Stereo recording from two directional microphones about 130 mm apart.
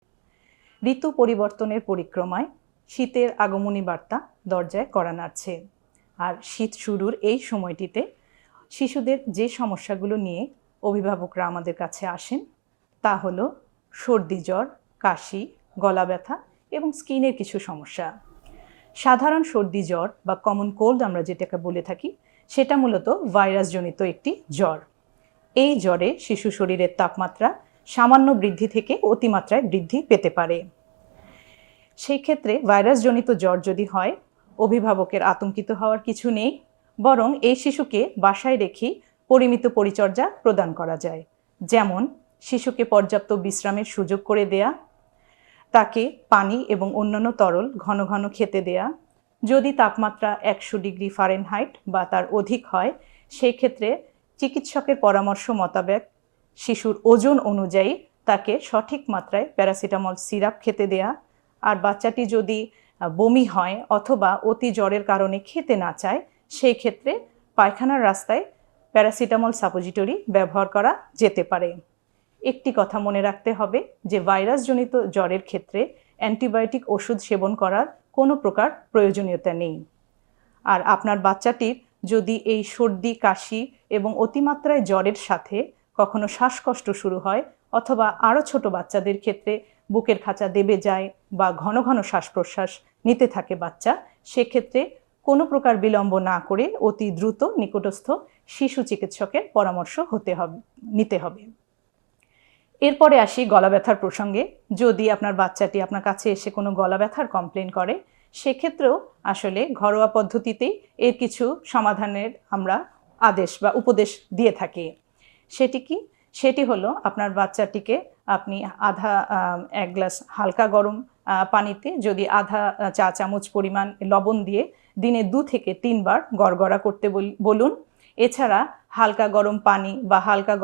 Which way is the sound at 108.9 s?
25° right (ahead or behind).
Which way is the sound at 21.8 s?
25° right (ahead or behind).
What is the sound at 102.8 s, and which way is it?
Speech, 20° right (ahead or behind).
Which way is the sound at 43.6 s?
20° right (ahead or behind).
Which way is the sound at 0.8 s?
25° right (ahead or behind).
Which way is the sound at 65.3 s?
20° right (ahead or behind).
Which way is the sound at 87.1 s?
25° right (ahead or behind).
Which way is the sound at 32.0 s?
20° right (ahead or behind).